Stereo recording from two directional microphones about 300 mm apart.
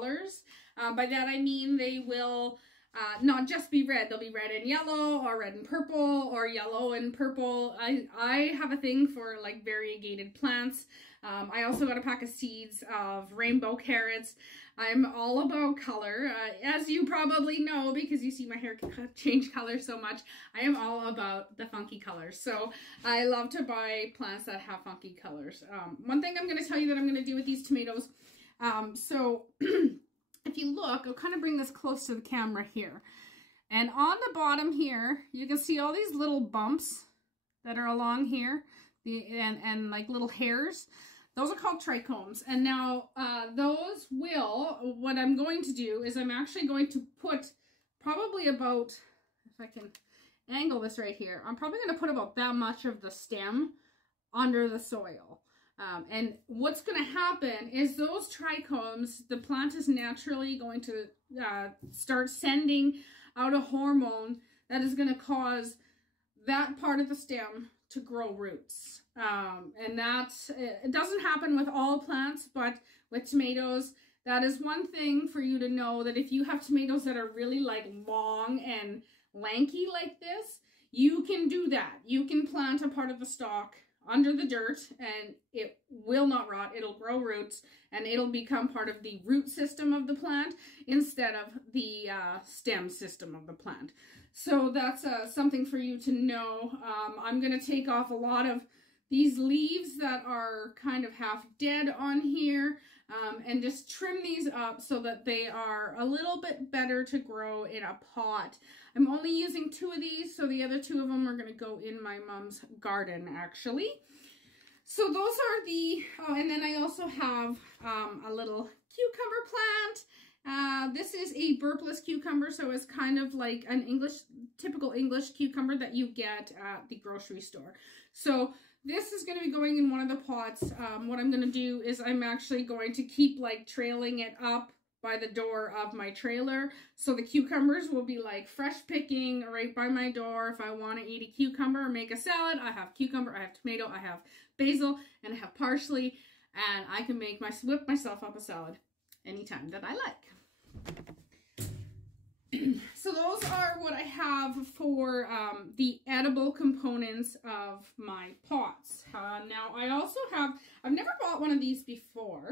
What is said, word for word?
colors. Um, by that I mean they will uh, not just be red, they'll be red and yellow, or red and purple, or yellow and purple. I, I have a thing for like variegated plants. Um, I also got a pack of seeds of rainbow carrots. I'm all about color, uh, as you probably know because you see my hair change color so much. I am all about the funky colors, so I love to buy plants that have funky colors. Um, one thing I'm going to tell you that I'm going to do with these tomatoes, um, so if you look, I'll kind of bring this close to the camera here, and on the bottom here you can see all these little bumps that are along here, the and, and like little hairs. Those are called trichomes. And now uh, those will, what I'm going to do is I'm actually going to put probably about, if I can angle this right here, I'm probably going to put about that much of the stem under the soil. Um, and what's going to happen is those trichomes, the plant is naturally going to uh, start sending out a hormone that is going to cause that part of the stem to grow roots. Um, and that's, it doesn't happen with all plants, but with tomatoes, that is one thing for you to know, that if you have tomatoes that are really like long and lanky like this, you can do that. You can plant a part of the stalk under the dirt and it will not rot. It'll grow roots and it'll become part of the root system of the plant instead of the uh, stem system of the plant. So that's uh, something for you to know. Um, I'm going to take off a lot of these leaves that are kind of half dead on here um, and just trim these up so that they are a little bit better to grow in a pot. I'm only using two of these, so the other two of them are going to go in my mom's garden actually. So those are the, oh, and then I also have um, a little cucumber plant. Uh, this is a burpless cucumber, so it's kind of like an English, typical English cucumber that you get at the grocery store. So this is going to be going in one of the pots. Um, what I'm going to do is I'm actually going to keep like trailing it up by the door of my trailer. So the cucumbers will be like fresh picking right by my door. If I want to eat a cucumber or make a salad, I have cucumber, I have tomato, I have basil, and I have parsley, and I can make my, whip myself up a salad anytime that I like. So those are what I have for um, the edible components of my pots. Uh, now I also have, I've never bought one of these before.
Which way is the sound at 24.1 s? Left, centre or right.
Centre.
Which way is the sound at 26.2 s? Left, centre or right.
Right.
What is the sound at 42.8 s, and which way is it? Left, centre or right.
Speech, centre.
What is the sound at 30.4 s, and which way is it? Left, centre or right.
A woman's voice, centre.